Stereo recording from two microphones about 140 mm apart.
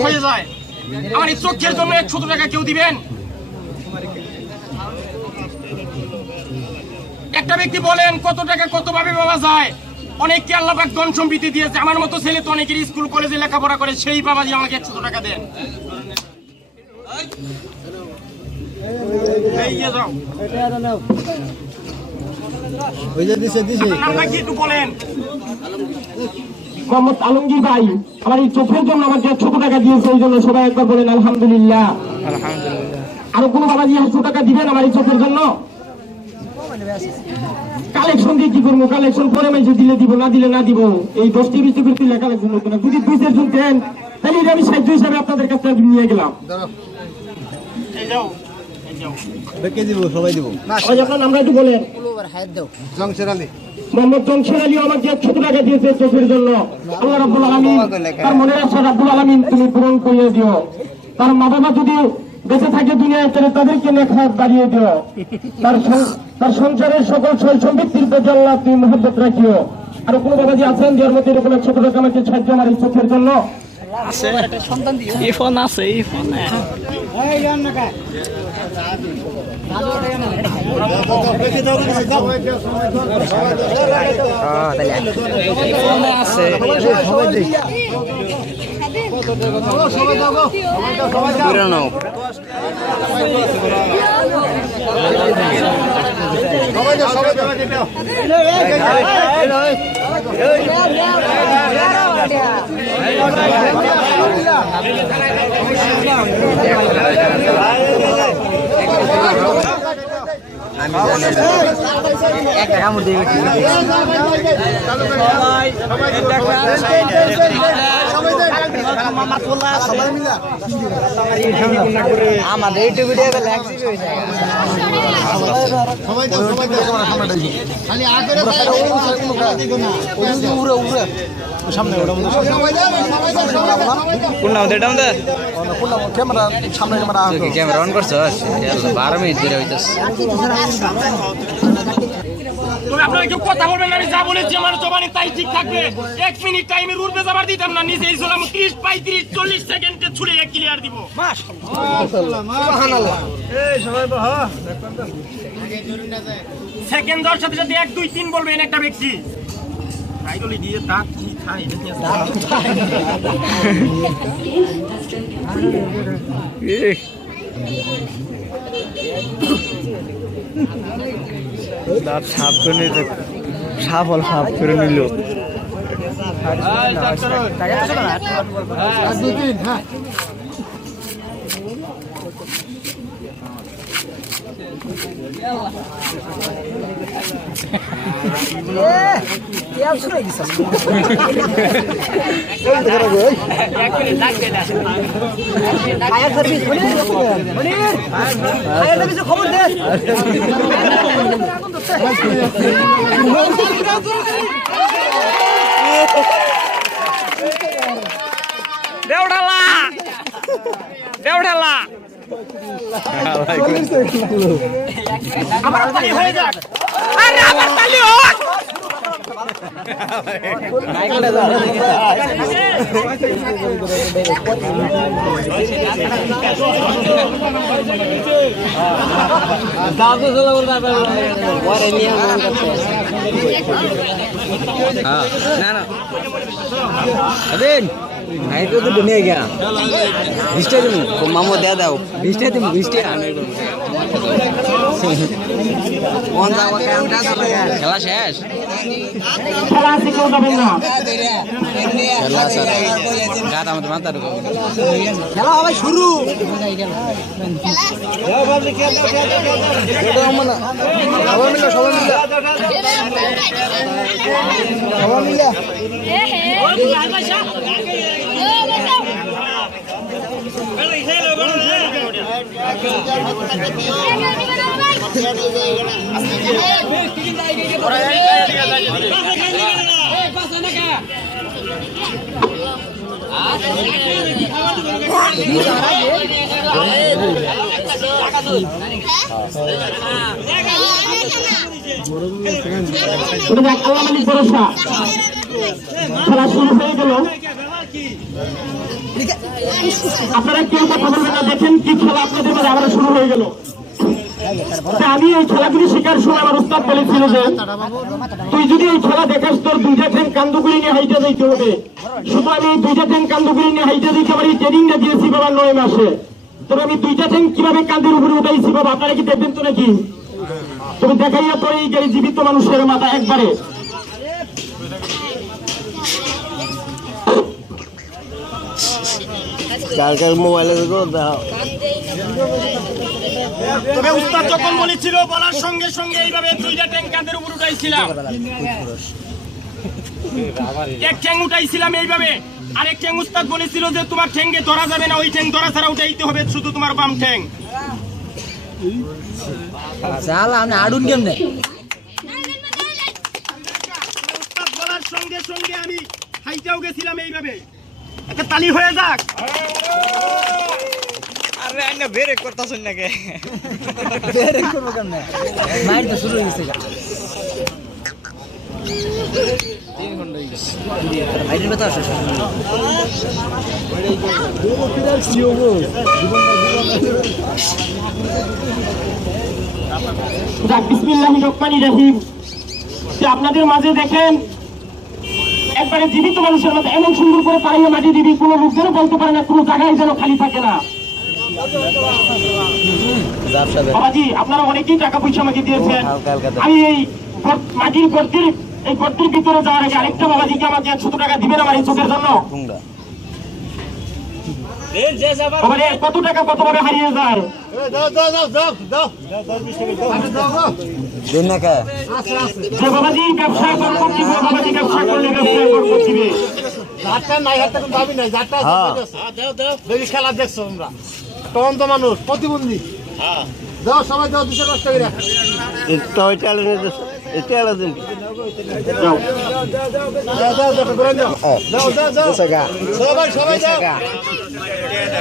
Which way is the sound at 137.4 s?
15° right (ahead or behind).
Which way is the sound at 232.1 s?
25° left (ahead or behind).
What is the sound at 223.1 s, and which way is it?
Speech, 30° left (ahead or behind).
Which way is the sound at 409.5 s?
40° left (ahead or behind).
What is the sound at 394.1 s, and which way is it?
Speech, 5° right (ahead or behind).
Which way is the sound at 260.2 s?
45° left (ahead or behind).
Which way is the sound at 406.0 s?
25° right (ahead or behind).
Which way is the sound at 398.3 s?
15° right (ahead or behind).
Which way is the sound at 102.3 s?
35° left (ahead or behind).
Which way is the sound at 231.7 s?
45° left (ahead or behind).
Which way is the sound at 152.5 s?
40° right (ahead or behind).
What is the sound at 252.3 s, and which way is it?
A man's voice, 45° right (ahead or behind).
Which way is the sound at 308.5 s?
10° right (ahead or behind).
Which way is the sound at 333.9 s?
Centre (ahead or behind).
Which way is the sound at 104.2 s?
35° left (ahead or behind).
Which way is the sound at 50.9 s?
45° right (ahead or behind).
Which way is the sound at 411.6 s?
50° left (ahead or behind).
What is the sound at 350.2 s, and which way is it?
Speech, 35° left (ahead or behind).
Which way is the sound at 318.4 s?
15° right (ahead or behind).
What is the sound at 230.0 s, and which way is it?
Speech, 40° left (ahead or behind).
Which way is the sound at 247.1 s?
25° left (ahead or behind).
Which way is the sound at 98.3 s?
40° right (ahead or behind).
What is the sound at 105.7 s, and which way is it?
Speech, 30° right (ahead or behind).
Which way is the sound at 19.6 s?
15° right (ahead or behind).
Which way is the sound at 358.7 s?
10° left (ahead or behind).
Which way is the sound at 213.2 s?
5° left (ahead or behind).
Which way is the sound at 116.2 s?
20° right (ahead or behind).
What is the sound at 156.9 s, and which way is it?
A man's voice, 10° right (ahead or behind).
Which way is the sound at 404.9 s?
60° right (ahead or behind).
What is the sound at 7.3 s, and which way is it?
A man's voice, 5° right (ahead or behind).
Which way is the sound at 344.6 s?
5° right (ahead or behind).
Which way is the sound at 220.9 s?
45° right (ahead or behind).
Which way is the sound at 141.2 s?
10° right (ahead or behind).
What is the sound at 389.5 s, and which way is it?
Speech, 5° right (ahead or behind).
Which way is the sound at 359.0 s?
5° right (ahead or behind).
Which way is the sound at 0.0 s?
5° right (ahead or behind).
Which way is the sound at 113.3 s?
75° right (ahead or behind).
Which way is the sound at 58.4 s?
30° right (ahead or behind).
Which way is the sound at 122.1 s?
55° right (ahead or behind).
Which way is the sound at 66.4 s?
30° right (ahead or behind).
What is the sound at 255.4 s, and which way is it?
A man's voice, 15° left (ahead or behind).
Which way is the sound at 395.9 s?
60° left (ahead or behind).